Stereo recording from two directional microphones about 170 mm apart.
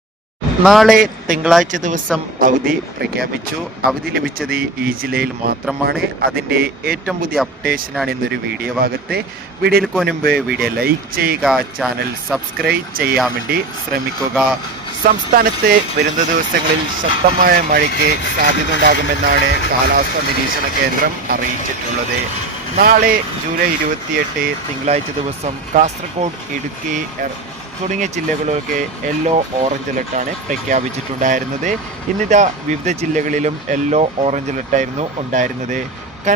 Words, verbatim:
നാളെ തിങ്കളാഴ്ച ദിവസം അവധി പ്രഖ്യാപിച്ചു. അവധി ലഭിച്ചത് ഈ ജില്ലയിൽ മാത്രമാണ്. അതിൻ്റെ ഏറ്റവും പുതിയ അപ്ഡേഷനാണ് ഇന്നൊരു വീഡിയോ ഭാഗത്ത്. വീഡിയോയിൽ മുൻപ് വീഡിയോ ലൈക്ക് ചെയ്യുക, ചാനൽ സബ്സ്ക്രൈബ് ചെയ്യാൻ വേണ്ടി ശ്രമിക്കുക. സംസ്ഥാനത്ത് വരുന്ന ദിവസങ്ങളിൽ ശക്തമായ മഴയ്ക്ക് സാധ്യത ഉണ്ടാകുമെന്നാണ് കാലാവസ്ഥാ നിരീക്ഷണ കേന്ദ്രം അറിയിച്ചിട്ടുള്ളത്. നാളെ ജൂലൈ ഇരുപത്തിയെട്ട് തിങ്കളാഴ്ച ദിവസം കാസർഗോഡ്, ഇടുക്കി തുടങ്ങിയ ജില്ലകളിലൊക്കെ യെല്ലോ ഓറഞ്ച് അലർട്ടാണ് പ്രഖ്യാപിച്ചിട്ടുണ്ടായിരുന്നത്. ഇന്നിതാ വിവിധ ജില്ലകളിലും യെല്ലോ ഓറഞ്ച് അലർട്ടായിരുന്നു ഉണ്ടായിരുന്നത്.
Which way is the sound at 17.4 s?
60° right (ahead or behind).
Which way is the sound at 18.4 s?
60° right (ahead or behind).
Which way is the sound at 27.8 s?
40° right (ahead or behind).